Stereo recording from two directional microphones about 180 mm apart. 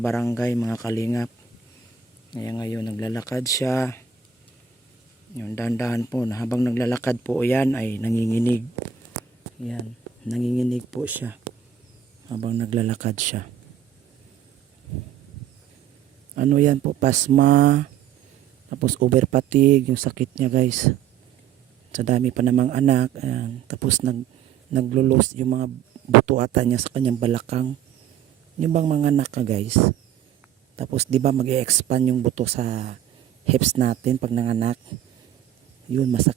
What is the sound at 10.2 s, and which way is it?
Speech, centre (ahead or behind).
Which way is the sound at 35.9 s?
35° right (ahead or behind).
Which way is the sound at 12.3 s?
30° right (ahead or behind).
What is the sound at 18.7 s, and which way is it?
Speech, 50° right (ahead or behind).